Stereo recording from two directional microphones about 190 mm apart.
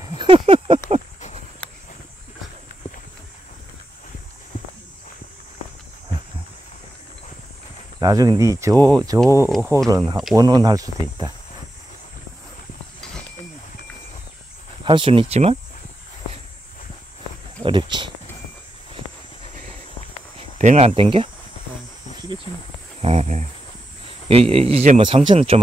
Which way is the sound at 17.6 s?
25° right (ahead or behind).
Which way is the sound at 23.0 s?
35° right (ahead or behind).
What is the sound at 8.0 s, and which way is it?
Speech, 20° right (ahead or behind).